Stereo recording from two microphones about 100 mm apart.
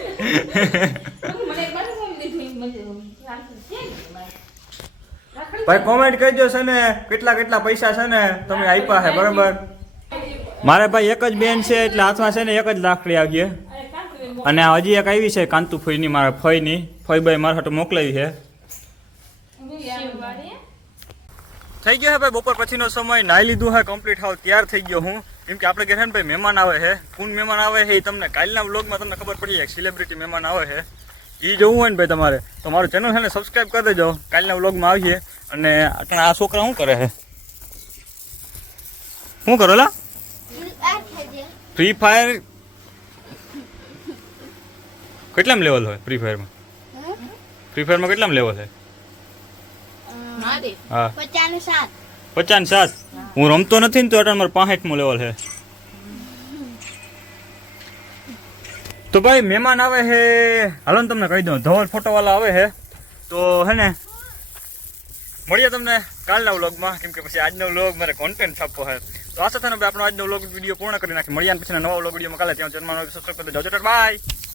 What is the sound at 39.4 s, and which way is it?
Speech, 30° right (ahead or behind).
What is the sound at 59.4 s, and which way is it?
Speech, 30° right (ahead or behind).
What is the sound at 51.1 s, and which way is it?
A woman's voice, 90° right.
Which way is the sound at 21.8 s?
35° right (ahead or behind).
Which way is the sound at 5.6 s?
30° right (ahead or behind).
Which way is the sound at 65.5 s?
30° right (ahead or behind).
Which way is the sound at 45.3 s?
10° right (ahead or behind).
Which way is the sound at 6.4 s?
20° right (ahead or behind).